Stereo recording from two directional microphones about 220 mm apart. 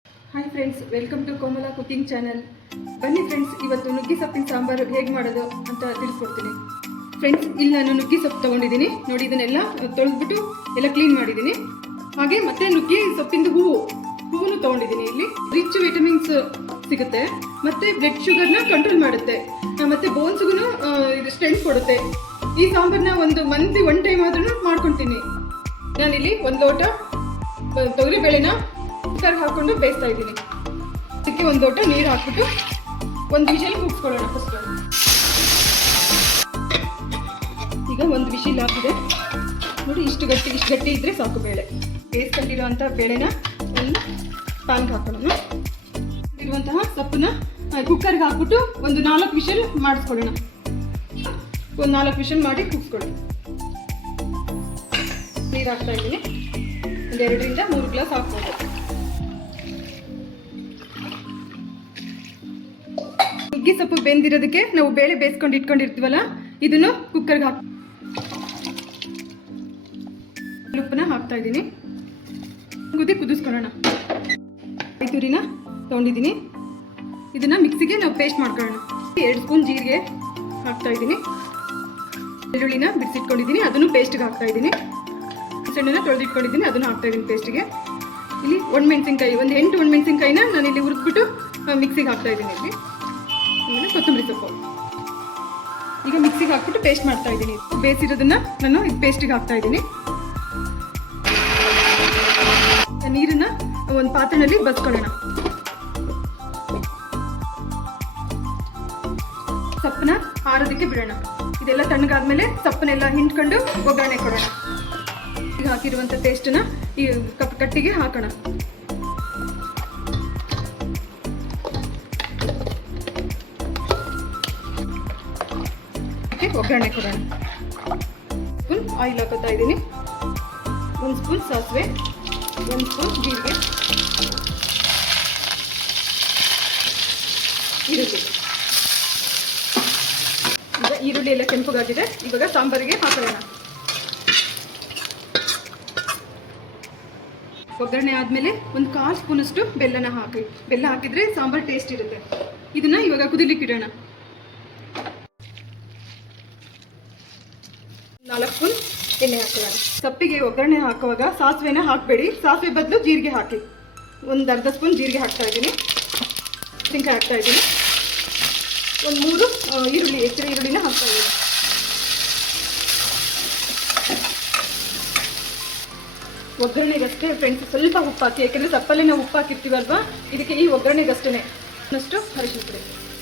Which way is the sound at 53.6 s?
Centre (ahead or behind).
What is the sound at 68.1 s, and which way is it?
Music, centre (ahead or behind).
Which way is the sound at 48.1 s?
25° left (ahead or behind).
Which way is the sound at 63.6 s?
45° left (ahead or behind).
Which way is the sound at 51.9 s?
25° left (ahead or behind).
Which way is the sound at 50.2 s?
Centre (ahead or behind).